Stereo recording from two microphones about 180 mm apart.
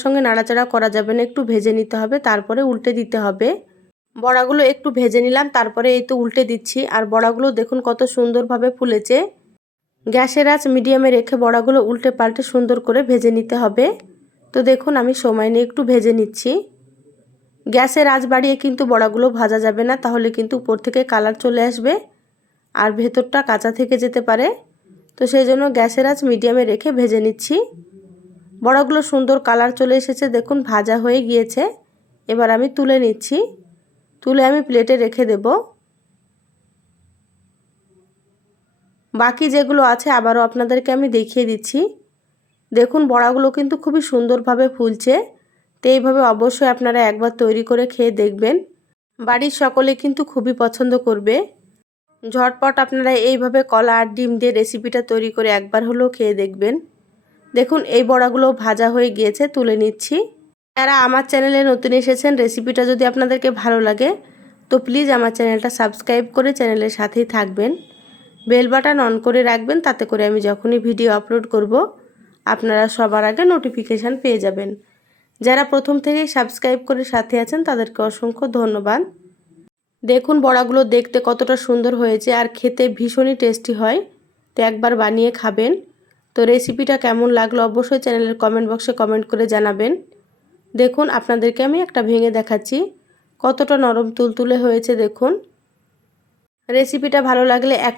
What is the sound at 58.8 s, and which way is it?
Speech, 15° left (ahead or behind).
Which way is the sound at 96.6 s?
15° left (ahead or behind).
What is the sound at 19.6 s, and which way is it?
Speech, 15° left (ahead or behind).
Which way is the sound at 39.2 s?
20° left (ahead or behind).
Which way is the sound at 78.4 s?
15° left (ahead or behind).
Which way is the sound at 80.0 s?
20° left (ahead or behind).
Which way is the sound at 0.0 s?
15° left (ahead or behind).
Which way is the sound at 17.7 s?
20° left (ahead or behind).